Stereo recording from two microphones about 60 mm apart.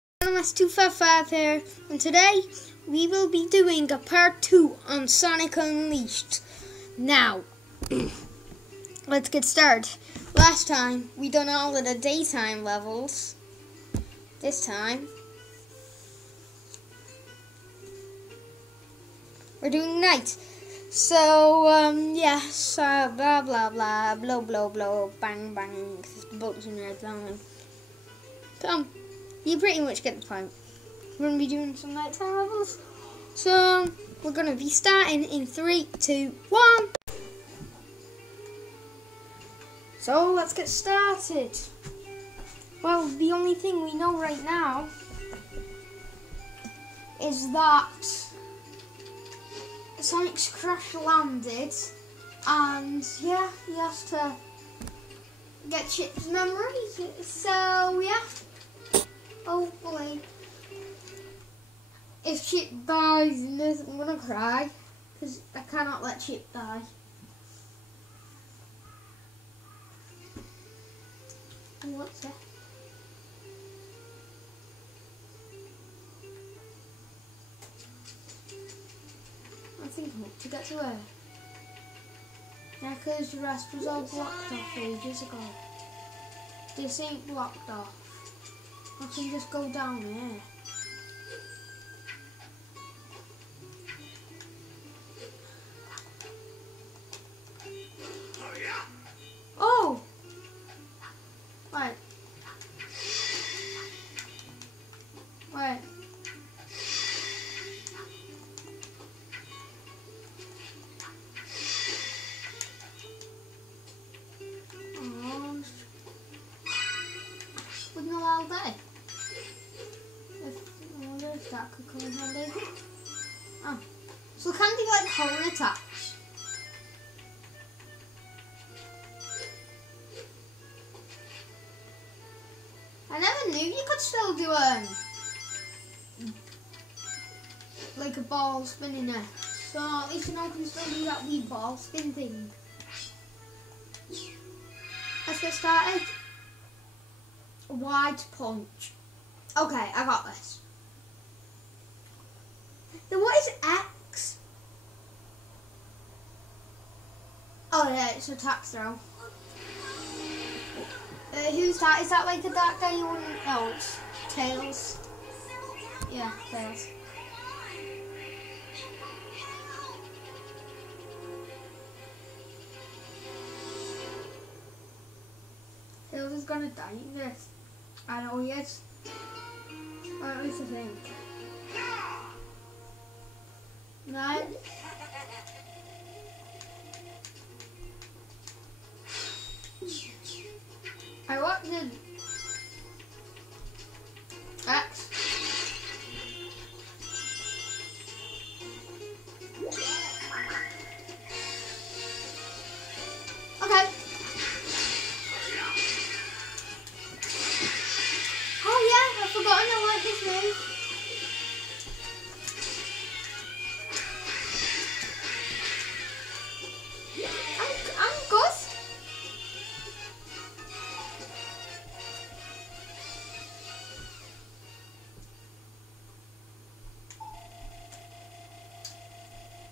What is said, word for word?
It's two five five here, and today we will be doing a part two on Sonic Unleashed. Now, let's get started. Last time we done all of the daytime levels. This time we're doing night. So um yes, uh, blah blah blah, blow blow blow, bang bang, bolts in there, bang. Come. You pretty much get the point. We're going to be doing some nighttime levels. So, we're going to be starting in three, two, one. So, let's get started. Well, the only thing we know right now is that Sonic's crash landed. And, yeah, he has to get Chip's memories. So, yeah. Hopefully, if Chip dies in this, I'm gonna cry because I cannot let Chip die. And what's that? I think to get to where? Yeah, because the rest was all blocked off ages ago. This ain't blocked off. I can just go down there. Oh! Wait. Wait. Oh. Wouldn't allow that. That could come in handy. Oh. So can they like horror attacks? I never knew you could still do um like a ball spinning there. So at least you know you can still do that wee ball spin thing. Let's get started. Wide punch. Okay, I got this. Then what is X? Oh yeah, it's a attack throw. Uh, who's that? Is that like the dark guy you wouldn't know? Oh, it's Tails. Yeah, Tails. Tails is gonna die in this. I know he is. Or at least I think. Right. I what did X? Okay. Oh yeah, I've forgotten I like this move.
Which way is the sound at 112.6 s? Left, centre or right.
Left.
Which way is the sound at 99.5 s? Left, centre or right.
Left.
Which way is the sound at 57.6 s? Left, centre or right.
Left.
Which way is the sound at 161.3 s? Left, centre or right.
Left.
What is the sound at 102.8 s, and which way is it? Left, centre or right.
Music, centre.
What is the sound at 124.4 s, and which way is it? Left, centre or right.
Speech, left.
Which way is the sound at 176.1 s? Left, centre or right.
Left.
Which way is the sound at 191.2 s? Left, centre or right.
Left.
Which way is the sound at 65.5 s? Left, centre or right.
Left.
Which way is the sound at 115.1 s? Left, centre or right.
Centre.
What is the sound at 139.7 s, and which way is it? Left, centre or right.
A child's voice, left.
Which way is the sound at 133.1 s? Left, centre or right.
Left.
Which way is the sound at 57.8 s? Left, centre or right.
Left.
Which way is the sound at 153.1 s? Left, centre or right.
Left.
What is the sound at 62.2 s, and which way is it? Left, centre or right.
A child's voice, left.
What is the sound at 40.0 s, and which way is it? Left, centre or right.
A child's voice, right.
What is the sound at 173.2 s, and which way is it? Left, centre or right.
Music, centre.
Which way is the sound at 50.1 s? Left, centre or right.
Left.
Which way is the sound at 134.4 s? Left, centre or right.
Left.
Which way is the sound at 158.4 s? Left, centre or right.
Left.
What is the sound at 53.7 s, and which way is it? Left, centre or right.
A woman's voice, left.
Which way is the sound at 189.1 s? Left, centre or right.
Centre.